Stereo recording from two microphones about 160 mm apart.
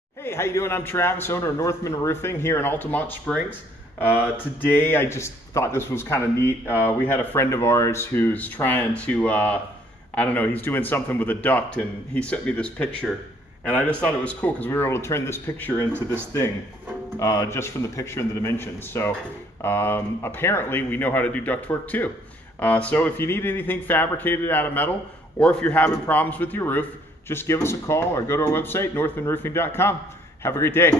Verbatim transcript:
Hey, how you doing? I'm Travis, owner of Northman Roofing here in Altamont Springs. Uh, today I just thought this was kind of neat. Uh, we had a friend of ours who's trying to, uh, I don't know, he's doing something with a duct, and he sent me this picture. And I just thought it was cool because we were able to turn this picture into this thing uh, just from the picture and the dimensions. So um, apparently we know how to do ductwork too. Uh, so if you need anything fabricated out of metal, or if you're having problems with your roof, just give us a call or go to our website, northman roofing dot com. Have a great day.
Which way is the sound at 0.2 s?
15° left (ahead or behind).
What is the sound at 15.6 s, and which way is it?
Speech, 10° left (ahead or behind).